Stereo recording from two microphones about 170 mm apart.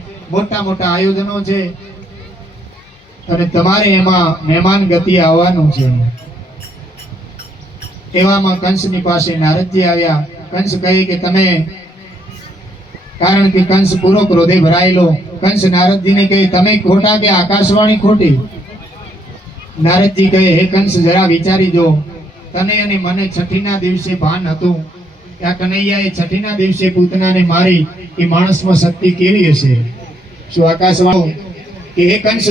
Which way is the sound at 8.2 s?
15° left (ahead or behind).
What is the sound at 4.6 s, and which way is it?
A man's voice, 30° left (ahead or behind).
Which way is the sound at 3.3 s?
20° left (ahead or behind).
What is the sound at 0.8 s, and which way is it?
A man's voice, 15° left (ahead or behind).